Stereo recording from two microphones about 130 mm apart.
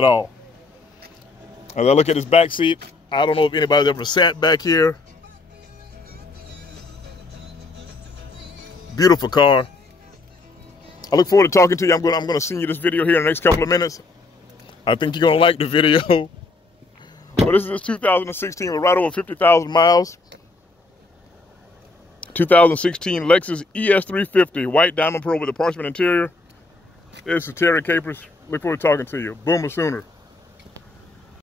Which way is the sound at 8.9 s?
30° left (ahead or behind).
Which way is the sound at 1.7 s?
55° left (ahead or behind).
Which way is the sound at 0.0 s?
35° left (ahead or behind).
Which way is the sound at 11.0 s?
30° left (ahead or behind).